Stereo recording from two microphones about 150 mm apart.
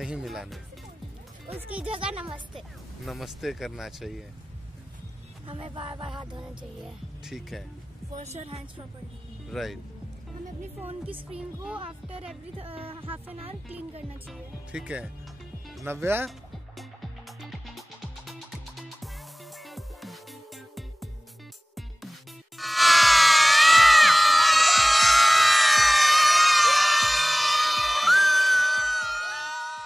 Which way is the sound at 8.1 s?
50° right (ahead or behind).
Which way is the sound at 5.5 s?
35° right (ahead or behind).